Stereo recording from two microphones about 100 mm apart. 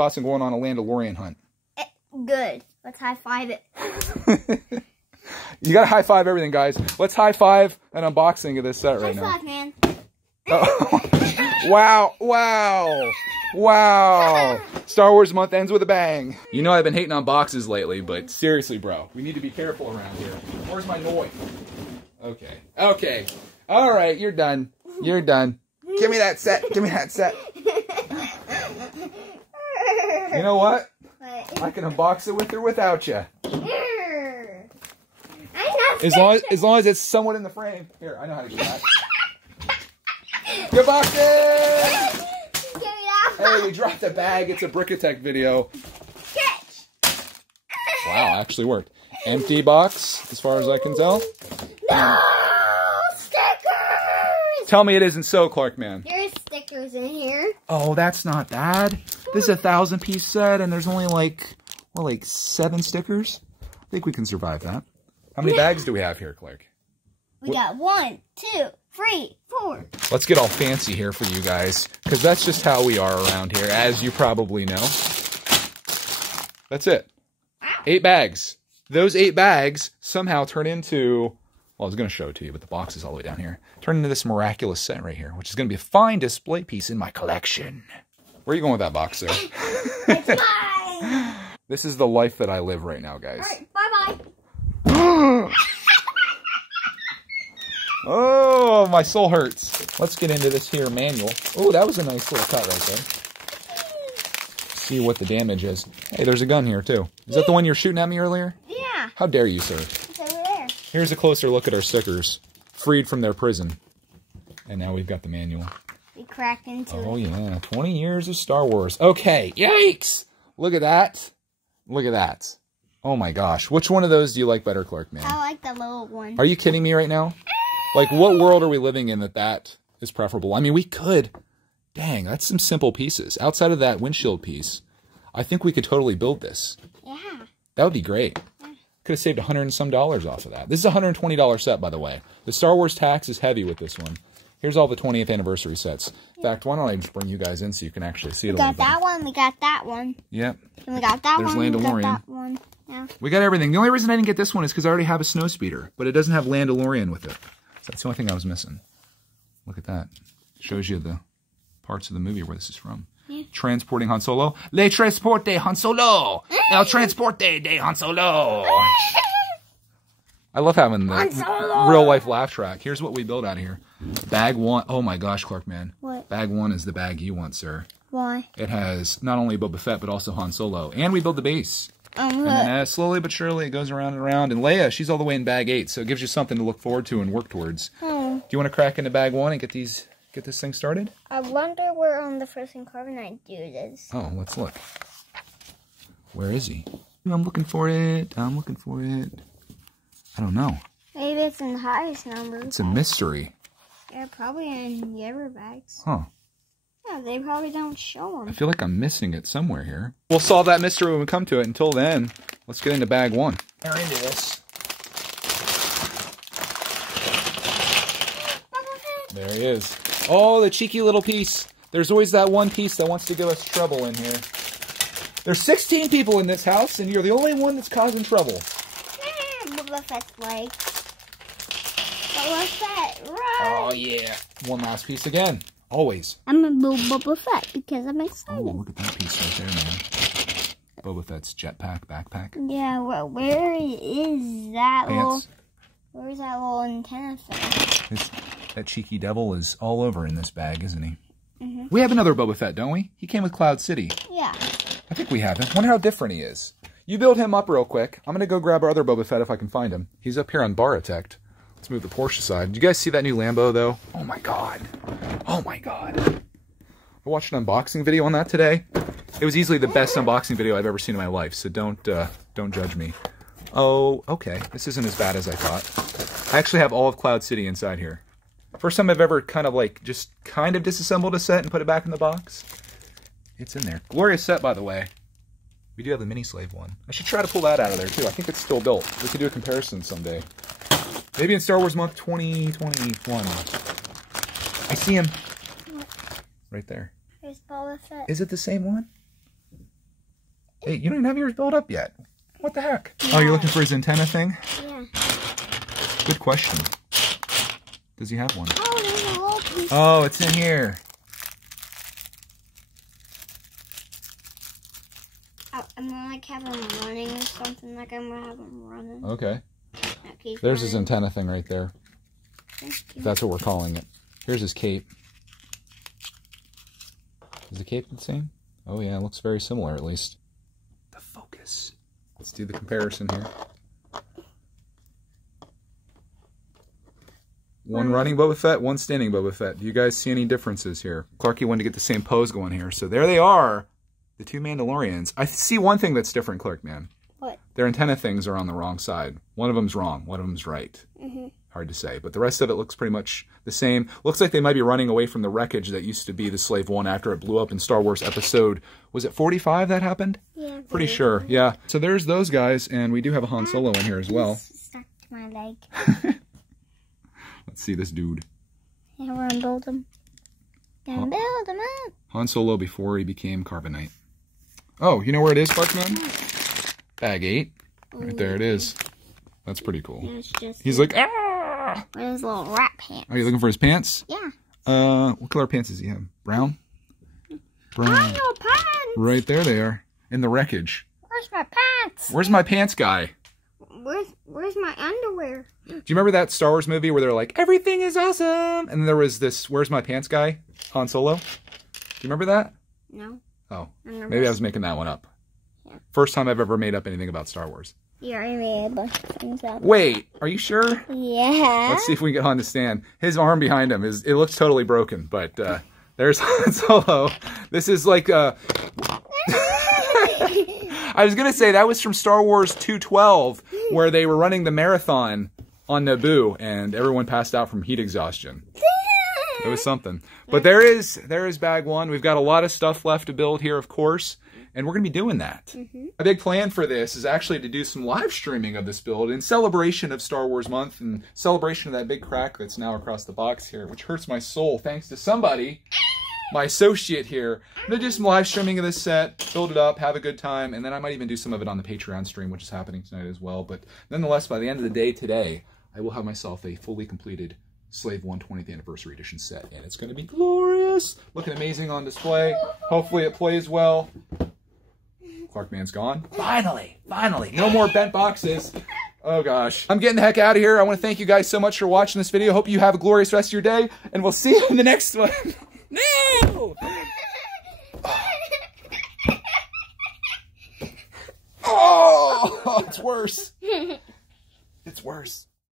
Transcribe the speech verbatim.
and going on a Landalorian hunt? Good. Let's high five it. You gotta high five everything, guys. Let's high five an unboxing of this set right now. High five, man. Oh. Wow! Wow! Wow! Star Wars month ends with a bang. You know I've been hating on boxes lately, but seriously, bro, we need to be careful around here. Where's my Noi? Okay. Okay. All right, you're done. You're done. Give me that set. Give me that set. You know what? What? I can unbox it with or without you. As long as, as long as it's somewhat in the frame. Here, I know how to do that. Good boxing! Hey, we dropped a bag. It's a Brickatech video. Wow, actually worked. Empty box, as far as I can tell. No stickers! Tell me it isn't so, Clark Man. There's stickers in here. Oh, that's not bad. This is a thousand piece set, and there's only like, well, like seven stickers. I think we can survive that. How many bags do we have here, Clark? We what? got one, two, three, four. Let's get all fancy here for you guys, because that's just how we are around here, as you probably know. That's it. Wow. Eight bags. Those eight bags somehow turn into, well, I was going to show it to you, but the box is all the way down here. Turn into this miraculous set right here, which is going to be a fine display piece in my collection. Where are you going with that box, sir? It's mine! This is the life that I live right now, guys. All right, bye-bye. Oh, my soul hurts. Let's get into this here manual. Oh, that was a nice little cut right there. See what the damage is. Hey, there's a gun here, too. Is that the one you were shooting at me earlier? Yeah. How dare you, sir? It's over there. Here's a closer look at our stickers. Freed from their prison. And now we've got the manual. We cracked into it. Oh, yeah. twenty years of Star Wars. Okay. Yikes! Look at that. Look at that. Oh, my gosh. Which one of those do you like better, Clark, man? I like the little one. Are you kidding me right now? Like, what world are we living in that that is preferable? I mean, we could. Dang, that's some simple pieces. Outside of that windshield piece, I think we could totally build this. Yeah. That would be great. Yeah. Could have saved a hundred and some dollars off of that. This is a one hundred and twenty dollar set, by the way. The Star Wars tax is heavy with this one. Here's all the twentieth anniversary sets. In fact, why don't I just bring you guys in so you can actually see it a little bit. We got that one, we got that one. Yep. And we got that There's one, Landalorian. We got that one. Yeah. We got everything. The only reason I didn't get this one is because I already have a Snowspeeder, but it doesn't have Landalorian with it. So that's the only thing I was missing. Look at that. It shows you the parts of the movie where this is from. Yeah. Transporting Han Solo. Le transporte Han Solo. El transporte de Han Solo. I love having the real life laugh track. Here's what we build out of here. Bag one. Oh my gosh, Clark, man. What? Bag one is the bag you want, sir. Why? It has not only Boba Fett, but also Han Solo. And we build the base. Um, and then uh, slowly but surely it goes around and around. And Leia, she's all the way in bag eight, so it gives you something to look forward to and work towards. Hmm. Do you want to crack into bag one and get these, get this thing started? I wonder where on the first in Carbonite dude is. Oh, let's look. Where is he? I'm looking for it. I'm looking for it. I don't know. Maybe it's in the highest number. It's a mystery. Yeah, probably in the other bags. Huh. Yeah, they probably don't show them. I feel like I'm missing it somewhere here. We'll solve that mystery when we come to it. Until then, let's get into bag one. We're into this. There he is. Oh, the cheeky little piece. There's always that one piece that wants to give us trouble in here. There's sixteen people in this house, and you're the only one that's causing trouble. Boba Fett's leg. Boba Fett, right? Oh, yeah. One last piece again. Always. I'm going to build Boba Fett because I'm excited. Oh, look at that piece right there, man. Boba Fett's jetpack, backpack. Yeah, well, where is that Pants. little... Where's that little antenna thing? This, that cheeky devil is all over in this bag, isn't he? Mm-hmm. We have another Boba Fett, don't we? He came with Cloud City. Yeah. I think we have him. Wonder how different he is. You build him up real quick. I'm going to go grab our other Boba Fett if I can find him. He's up here on Baratect. Let's move the Porsche aside. Did you guys see that new Lambo, though? Oh, my God. Oh, my God. I watched an unboxing video on that today. It was easily the best unboxing video I've ever seen in my life, so don't, uh, don't judge me. Oh, okay. This isn't as bad as I thought. I actually have all of Cloud City inside here. First time I've ever kind of, like, just kind of disassembled a set and put it back in the box. It's in there. Glorious set, by the way. We do have the Mini Slave one. I should try to pull that out of there, too. I think it's still built. We could do a comparison someday. Maybe in Star Wars Month twenty twenty-one. I see him. Right there. There's Boba Fett. Is it the same one? Hey, you don't even have yours built up yet. What the heck? Yeah. Oh, you're looking for his antenna thing? Yeah. Good question. Does he have one? Oh, there's a whole piece. Oh, it's in here. I'm gonna like have him running or something. Like I'm gonna have him running. Okay. There's running. His antenna thing right there. Thank you. That's what we're calling it. Here's his cape. Is the cape the same? Oh yeah, it looks very similar at least. The focus. Let's do the comparison here. One running Boba Fett, one standing Boba Fett. Do you guys see any differences here? Clarky wanted to get the same pose going here, so there they are. The two Mandalorians. I see one thing that's different, Clark, man. What? Their antenna things are on the wrong side. One of them's wrong. One of them's right. Mm-hmm. Hard to say. But the rest of it looks pretty much the same. Looks like they might be running away from the wreckage that used to be the Slave One after it blew up in Star Wars Episode... Was it forty-five that happened? Yeah. Pretty sure. Funny. Yeah. So there's those guys, and we do have a Han Solo in here as well. Stuck to my leg. Let's see this dude. Yeah, we're gonna build him. Gonna Han build him up. Han Solo before he became Carbonite. Oh, you know where it is, Parkman? Bag eight. Right there it is. That's pretty cool. He's like, ah! With his little rat pants. Are you looking for his pants? Yeah. Uh, what color pants does he have? Brown? Brown. Oh, your pants! Right there they are. In the wreckage. Where's my pants? Where's my pants guy? Where's, where's my underwear? Do you remember that Star Wars movie where they're like, everything is awesome? And then there was this, where's my pants guy? Han Solo? Do you remember that? No. Oh, maybe I was making that one up. Yeah. First time I've ever made up anything about Star Wars. Yeah, I made a bunch of things up. Wait, are you sure? Yeah. Let's see if we can get Han to stand. His arm behind him, is it looks totally broken, but uh, there's Han Solo. This is like... Uh... I was going to say, that was from Star Wars two twelve, where they were running the marathon on Naboo, and everyone passed out from heat exhaustion. It was something. But there is there is bag one. We've got a lot of stuff left to build here, of course, and we're going to be doing that. Mm-hmm. A big plan for this is actually to do some live streaming of this build in celebration of Star Wars Month and celebration of that big crack that's now across the box here, which hurts my soul thanks to somebody, my associate here. I'm going to do some live streaming of this set, build it up, have a good time, and then I might even do some of it on the Patreon stream, which is happening tonight as well. But nonetheless, by the end of the day today, I will have myself a fully completed Slave One twentieth Anniversary Edition set, and it's going to be glorious, looking amazing on display. Hopefully it plays well. Clark Man's gone. Finally, finally, no more bent boxes. Oh gosh, I'm getting the heck out of here. I want to thank you guys so much for watching this video. Hope you have a glorious rest of your day, and we'll see you in the next one. No! Oh, it's worse. It's worse.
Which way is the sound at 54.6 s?
15° left (ahead or behind).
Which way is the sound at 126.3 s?
40° right (ahead or behind).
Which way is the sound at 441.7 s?
35° right (ahead or behind).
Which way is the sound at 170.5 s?
15° right (ahead or behind).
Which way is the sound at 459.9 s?
55° right (ahead or behind).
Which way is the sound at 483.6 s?
15° left (ahead or behind).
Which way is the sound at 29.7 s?
40° right (ahead or behind).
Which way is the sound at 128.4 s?
60° right (ahead or behind).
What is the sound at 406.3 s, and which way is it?
Speech, 5° left (ahead or behind).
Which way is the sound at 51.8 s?
45° right (ahead or behind).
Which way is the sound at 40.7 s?
40° right (ahead or behind).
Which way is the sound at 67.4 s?
65° right (ahead or behind).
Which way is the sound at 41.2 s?
50° right (ahead or behind).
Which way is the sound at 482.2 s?
55° left (ahead or behind).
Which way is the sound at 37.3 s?
40° right (ahead or behind).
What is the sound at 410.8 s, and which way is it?
Speech, 25° left (ahead or behind).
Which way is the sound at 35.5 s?
20° right (ahead or behind).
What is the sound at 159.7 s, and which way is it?
Speech, 5° right (ahead or behind).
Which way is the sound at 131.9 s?
75° right (ahead or behind).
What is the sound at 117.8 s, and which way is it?
Speech, 90° right.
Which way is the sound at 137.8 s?
60° right (ahead or behind).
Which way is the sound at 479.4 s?
70° right (ahead or behind).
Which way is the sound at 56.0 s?
50° right (ahead or behind).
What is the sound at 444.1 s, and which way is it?
Speech, centre (ahead or behind).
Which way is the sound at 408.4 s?
25° right (ahead or behind).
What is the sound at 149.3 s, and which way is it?
Speech, 5° right (ahead or behind).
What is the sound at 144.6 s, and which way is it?
Speech, 80° right.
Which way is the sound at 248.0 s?
25° right (ahead or behind).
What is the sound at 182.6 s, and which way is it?
A man's voice, 10° right (ahead or behind).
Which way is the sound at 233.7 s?
50° right (ahead or behind).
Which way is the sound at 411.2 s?
45° right (ahead or behind).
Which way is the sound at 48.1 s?
55° right (ahead or behind).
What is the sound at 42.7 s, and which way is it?
Children playing, 35° right (ahead or behind).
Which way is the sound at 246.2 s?
40° right (ahead or behind).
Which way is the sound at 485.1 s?
35° left (ahead or behind).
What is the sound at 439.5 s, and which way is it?
Speech, 5° right (ahead or behind).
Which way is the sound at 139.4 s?
90° right.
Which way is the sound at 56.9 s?
40° right (ahead or behind).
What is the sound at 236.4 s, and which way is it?
A child's voice, 5° left (ahead or behind).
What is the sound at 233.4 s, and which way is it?
Cat, 5° right (ahead or behind).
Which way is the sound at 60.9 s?
45° right (ahead or behind).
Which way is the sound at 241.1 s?
15° right (ahead or behind).